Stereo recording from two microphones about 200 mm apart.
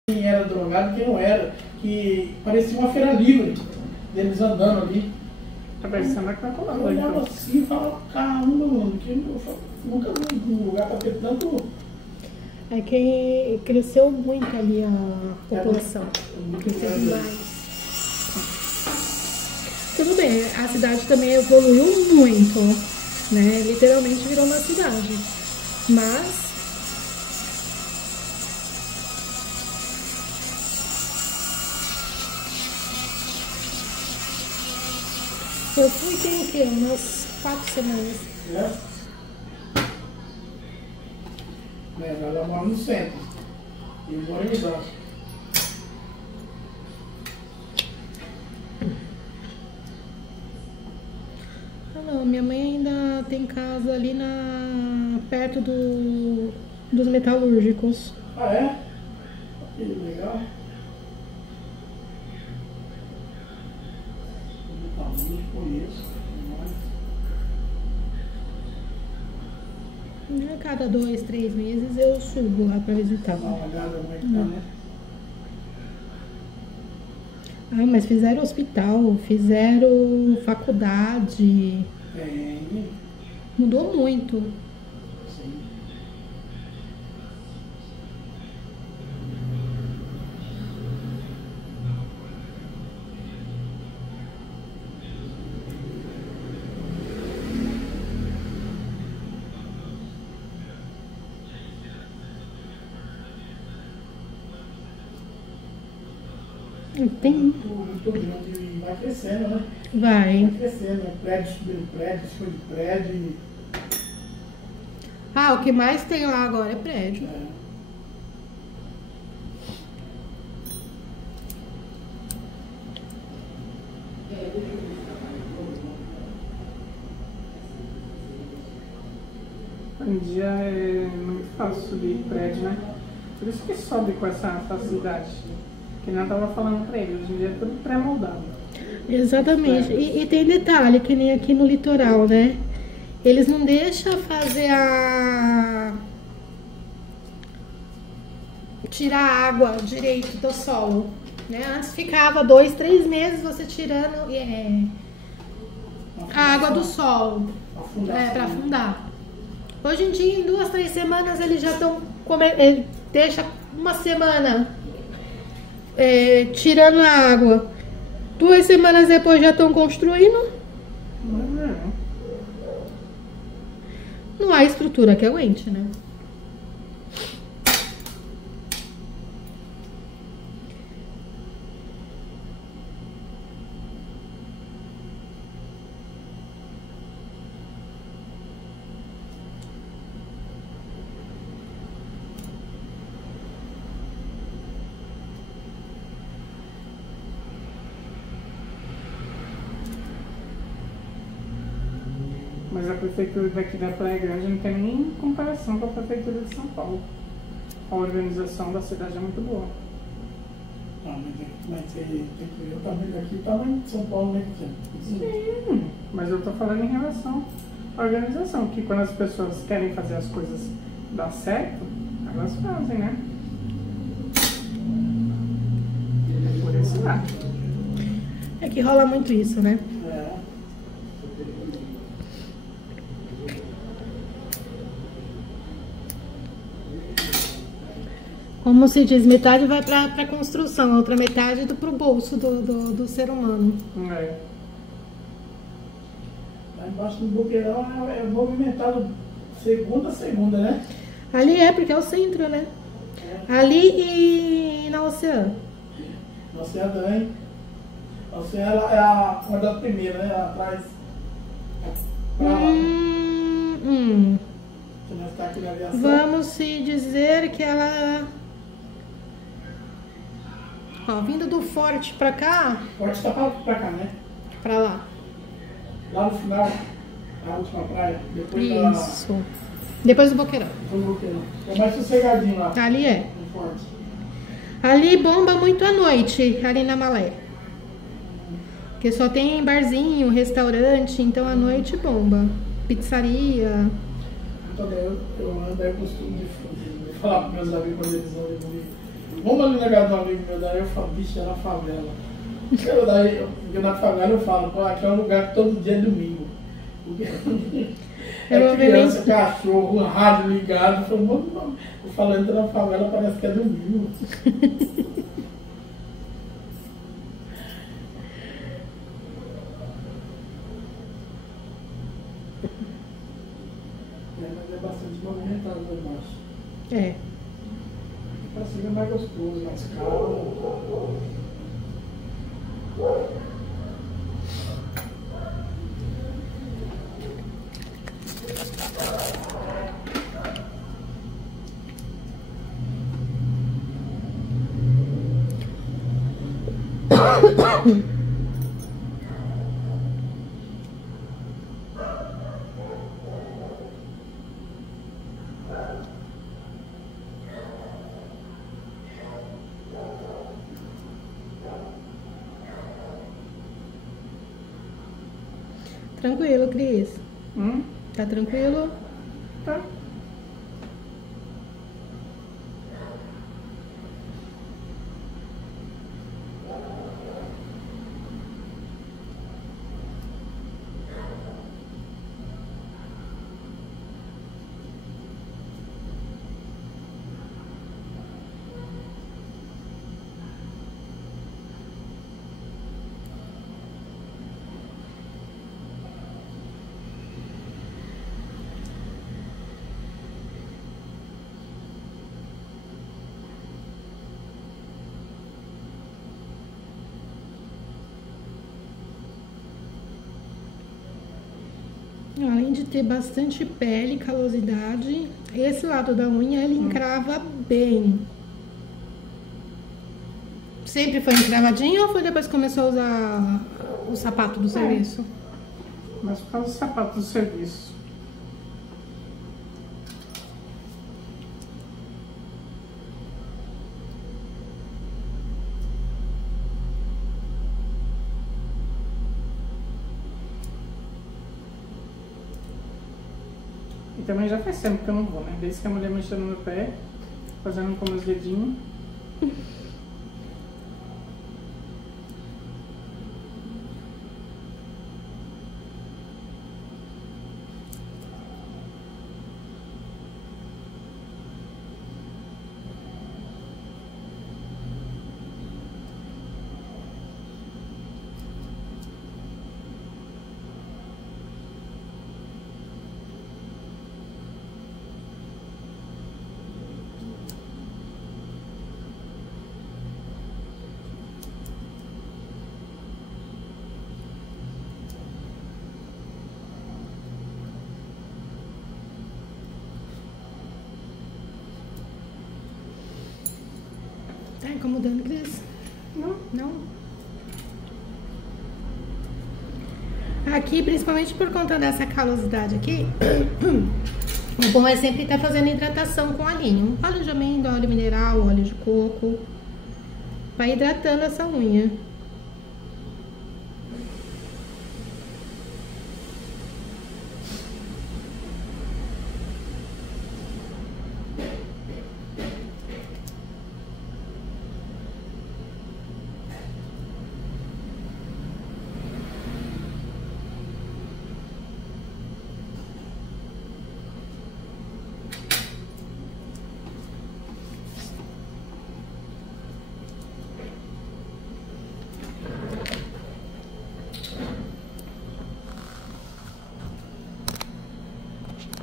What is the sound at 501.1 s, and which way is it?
A woman's voice, 45° left (ahead or behind).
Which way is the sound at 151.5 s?
40° left (ahead or behind).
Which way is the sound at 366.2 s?
50° left (ahead or behind).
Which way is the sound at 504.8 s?
40° left (ahead or behind).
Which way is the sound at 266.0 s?
50° left (ahead or behind).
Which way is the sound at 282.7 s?
45° left (ahead or behind).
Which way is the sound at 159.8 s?
55° left (ahead or behind).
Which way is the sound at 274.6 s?
40° left (ahead or behind).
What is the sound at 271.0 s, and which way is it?
A woman's voice, 45° left (ahead or behind).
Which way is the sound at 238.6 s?
25° left (ahead or behind).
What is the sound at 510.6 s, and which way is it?
A woman's voice, 45° left (ahead or behind).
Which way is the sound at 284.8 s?
45° left (ahead or behind).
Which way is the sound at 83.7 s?
50° left (ahead or behind).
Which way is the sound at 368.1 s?
45° left (ahead or behind).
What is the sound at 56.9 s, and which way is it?
A woman's voice, 40° left (ahead or behind).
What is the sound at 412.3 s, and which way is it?
A woman's voice, 50° left (ahead or behind).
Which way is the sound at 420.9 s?
50° left (ahead or behind).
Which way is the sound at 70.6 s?
50° left (ahead or behind).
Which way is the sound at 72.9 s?
40° left (ahead or behind).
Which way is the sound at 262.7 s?
50° left (ahead or behind).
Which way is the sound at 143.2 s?
45° left (ahead or behind).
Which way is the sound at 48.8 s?
45° left (ahead or behind).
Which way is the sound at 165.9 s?
45° left (ahead or behind).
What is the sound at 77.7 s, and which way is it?
A woman's voice, 40° left (ahead or behind).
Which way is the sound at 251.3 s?
45° left (ahead or behind).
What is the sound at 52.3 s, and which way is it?
Speech, 50° left (ahead or behind).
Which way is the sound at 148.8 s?
45° left (ahead or behind).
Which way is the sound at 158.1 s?
55° left (ahead or behind).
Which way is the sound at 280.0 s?
40° left (ahead or behind).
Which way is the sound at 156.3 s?
50° left (ahead or behind).